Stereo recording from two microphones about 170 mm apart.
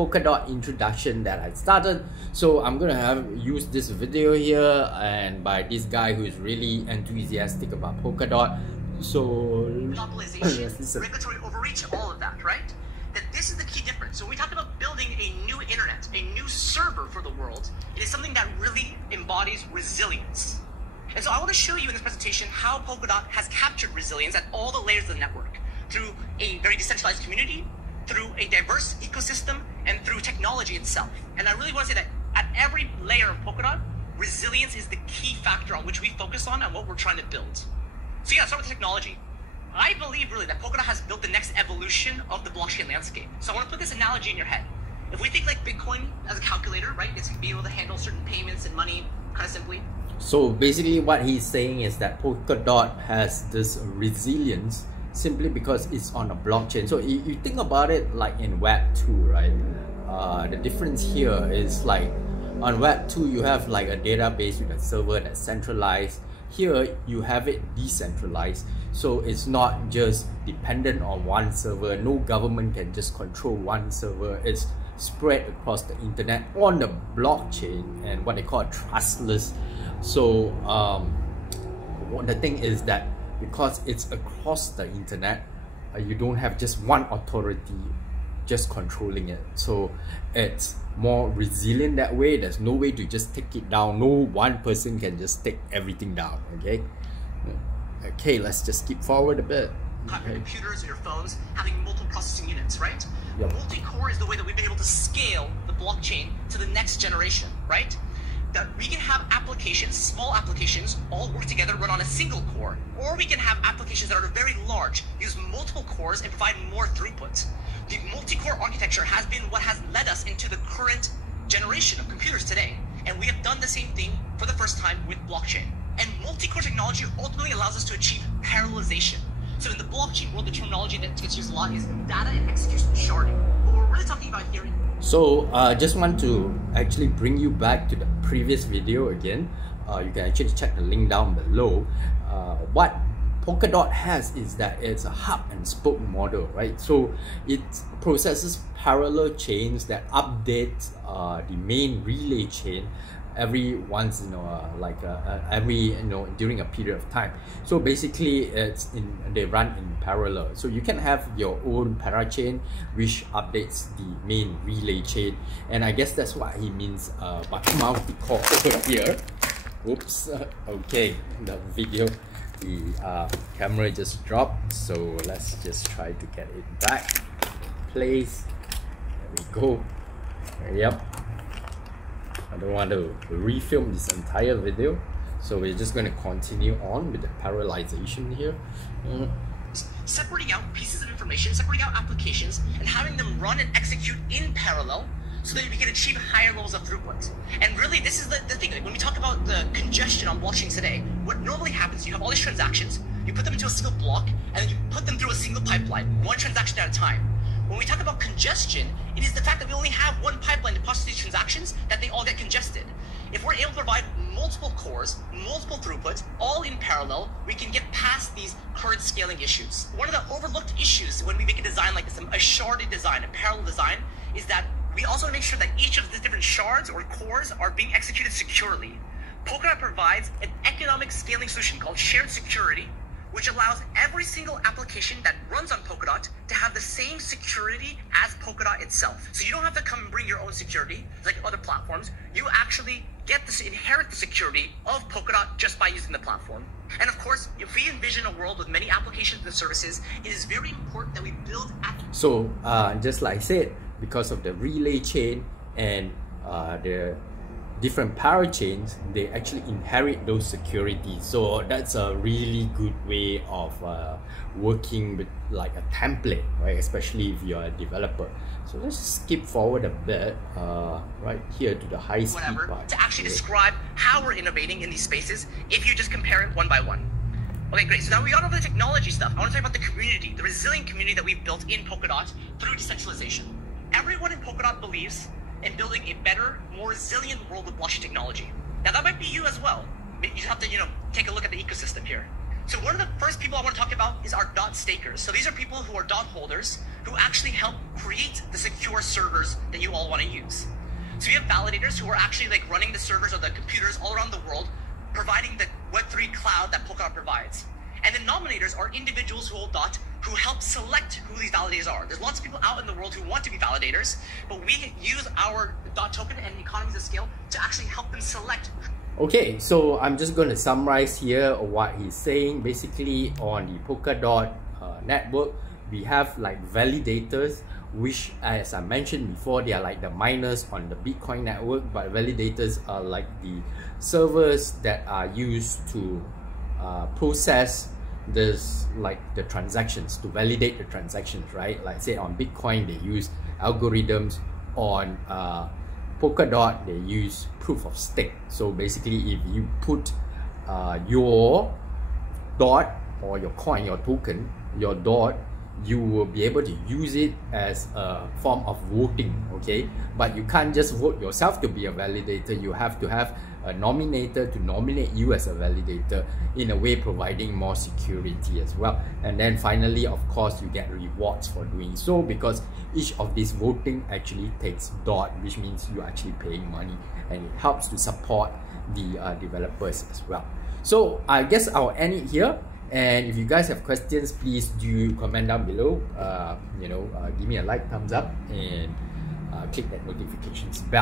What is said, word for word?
Polkadot introduction that I started. So I'm gonna have use this video here and by this guy who is really enthusiastic about Polkadot. So monopolization, regulatory overreach, all of that, right? That this is the key difference. So when we talk about building a new internet, a new server for the world, it is something that really embodies resilience. And so I want to show you in this presentation how Polkadot has captured resilience at all the layers of the network through a very decentralized community, through a diverse ecosystem, and through technology itself. And I really want to say that at every layer of Polkadot, resilience is the key factor on which we focus on and what we're trying to build. So yeah, start with technology. I believe really that Polkadot has built the next evolution of the blockchain landscape. So I want to put this analogy in your head. If we think like Bitcoin as a calculator, right? It's being able to handle certain payments and money kind of simply. So basically what he's saying is that Polkadot has this resilience simply because it's on a blockchain. So you, you think about it like in Web two, right? Uh, the difference here is like on Web two you have like a database with a server that's centralized. Here you have it decentralized, so it's not just dependent on one server. No government can just control one server. It's spread across the internet on the blockchain and what they call trustless. So um, the thing is that because it's across the internet, uh, you don't have just one authority just controlling it. So it's more resilient that way. There's no way to just take it down. No one person can just take everything down. Okay. Okay, let's just skip forward a bit. Okay. Your computers or your phones having multiple processing units, right? Yep. Multi-core is the way that we've been able to scale the blockchain to the next generation, right? That we can have applications, small applications, all work together, run on a single core, or we can have applications that are very large, use multiple cores and provide more throughput. The multi-core architecture has been what has led us into the current generation of computers today, and we have done the same thing for the first time with blockchain. And multi-core technology ultimately allows us to achieve parallelization. So in the blockchain world, the terminology that gets used a lot is data and execution sharding. What we're really talking about here. So I uh, just want to actually bring you back to the previous video again. Uh, you can actually check the link down below. Uh, what Polkadot has is that it's a hub and spoke model, right? So it processes parallel chains that update uh, the main relay chain every once, you know, uh, like uh, uh, every, you know, during a period of time. So basically it's in, they run in parallel. So you can have your own parachain which updates the main relay chain, and I guess that's what he means uh, by multi-core over here. Oops. Okay, the video, the uh, camera just dropped, so let's just try to get it back in place. There we go. Yep. I don't want to refilm this entire video, so we're just going to continue on with the parallelization here. Mm. Separating out pieces of information, separating out applications, and having them run and execute in parallel so that we can achieve higher levels of throughput. And really, this is the, the thing. Like, when we talk about the congestion on blockchains today, what normally happens, you have all these transactions, you put them into a single block, and then you put them through a single pipeline, one transaction at a time. When we talk about congestion, it is the fact that we only have one pipeline to process these transactions that they all get congested. If we're able to provide multiple cores, multiple throughputs, all in parallel, we can get past these current scaling issues. One of the overlooked issues when we make a design like this, a sharded design, a parallel design, is that we also make sure that each of the different shards or cores are being executed securely. Polkadot provides an economic scaling solution called shared security, which allows every single application that runs on Polkadot to have the same security as Polkadot itself. So you don't have to come and bring your own security like other platforms. You actually get to inherit the security of Polkadot just by using the platform. And of course, if we envision a world with many applications and services, it is very important that we build... So, uh, just like I said, because of the relay chain and uh, the different parachains, they actually inherit those securities. So that's a really good way of uh, working with like a template, right? Especially if you're a developer. So let's skip forward a bit, uh, right here to the high speed Whatever, part. To actually describe how we're innovating in these spaces, if you just compare it one by one. Okay, great. So now we got over the technology stuff. I want to talk about the community, the resilient community that we've built in Polkadot through decentralization. Everyone in Polkadot believes in building a better, more resilient world with blockchain technology. Now that might be you as well. You just have to, you know, take a look at the ecosystem here. So one of the first people I want to talk about is our dot stakers. So these are people who are dot holders who actually help create the secure servers that you all want to use. So we have validators who are actually like running the servers or the computers all around the world, providing the Web three cloud that Polkadot provides. And the nominators are individuals who hold dot who help select who these validators are. There's lots of people out in the world who want to be validators, but we use our dot token and economies of scale to actually help them select. Okay, so I'm just going to summarize here what he's saying. Basically, on the Polkadot uh, network, we have like validators, which, as I mentioned before, they are like the miners on the Bitcoin network, but validators are like the servers that are used to uh, process this, like the transactions, to validate the transactions, right? Like say on Bitcoin, they use algorithms. On uh, Polkadot, they use proof of stake. So basically, if you put uh, your dot or your coin, your token, your dot, you will be able to use it as a form of voting, okay? But you can't just vote yourself to be a validator. You have to have a nominator to nominate you as a validator, in a way providing more security as well. And then finally, of course, you get rewards for doing so, because each of these voting actually takes dot, which means you're actually paying money, and it helps to support the uh, developers as well. So I guess I'll end it here. And if you guys have questions, please do comment down below. Uh, you know, uh, give me a like, thumbs up, and uh, click that notifications bell.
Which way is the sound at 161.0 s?
25° right (ahead or behind).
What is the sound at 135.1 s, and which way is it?
Speech, 30° right (ahead or behind).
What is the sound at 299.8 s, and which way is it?
Speech, 50° right (ahead or behind).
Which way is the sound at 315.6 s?
35° right (ahead or behind).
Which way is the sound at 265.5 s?
25° right (ahead or behind).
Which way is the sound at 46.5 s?
20° right (ahead or behind).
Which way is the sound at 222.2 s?
45° right (ahead or behind).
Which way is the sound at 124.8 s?
40° right (ahead or behind).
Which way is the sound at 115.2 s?
40° right (ahead or behind).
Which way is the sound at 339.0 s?
15° right (ahead or behind).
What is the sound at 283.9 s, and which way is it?
Speech, 50° right (ahead or behind).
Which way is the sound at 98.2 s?
50° right (ahead or behind).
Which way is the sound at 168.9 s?
55° right (ahead or behind).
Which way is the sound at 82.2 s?
20° right (ahead or behind).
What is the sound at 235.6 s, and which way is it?
A woman's voice, 65° right (ahead or behind).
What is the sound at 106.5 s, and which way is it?
Speech, 35° right (ahead or behind).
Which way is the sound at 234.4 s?
80° right.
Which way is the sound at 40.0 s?
40° right (ahead or behind).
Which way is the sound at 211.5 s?
45° right (ahead or behind).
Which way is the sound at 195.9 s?
45° right (ahead or behind).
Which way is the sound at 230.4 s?
55° right (ahead or behind).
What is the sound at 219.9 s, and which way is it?
Speech, 45° right (ahead or behind).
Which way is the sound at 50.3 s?
30° right (ahead or behind).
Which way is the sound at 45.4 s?
35° right (ahead or behind).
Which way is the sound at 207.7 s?
50° right (ahead or behind).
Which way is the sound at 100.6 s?
Centre (ahead or behind).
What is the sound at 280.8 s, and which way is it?
Speech, centre (ahead or behind).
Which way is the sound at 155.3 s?
20° right (ahead or behind).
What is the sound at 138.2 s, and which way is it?
Speech, 20° right (ahead or behind).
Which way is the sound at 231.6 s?
60° right (ahead or behind).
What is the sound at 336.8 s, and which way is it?
Speech, 20° right (ahead or behind).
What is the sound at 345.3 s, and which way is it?
Speech, 15° right (ahead or behind).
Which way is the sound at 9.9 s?
20° right (ahead or behind).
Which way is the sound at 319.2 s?
25° right (ahead or behind).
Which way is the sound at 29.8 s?
40° right (ahead or behind).